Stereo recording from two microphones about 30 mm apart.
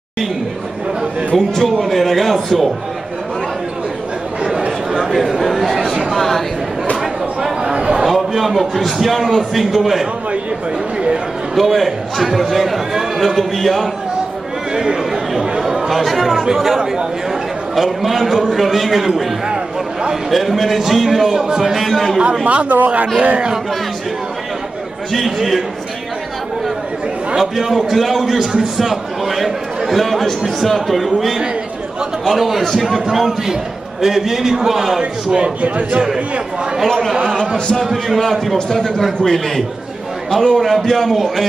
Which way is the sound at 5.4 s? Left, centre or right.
Centre.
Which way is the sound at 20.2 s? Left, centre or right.
Centre.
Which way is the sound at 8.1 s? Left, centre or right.
Centre.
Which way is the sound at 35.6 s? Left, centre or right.
Right.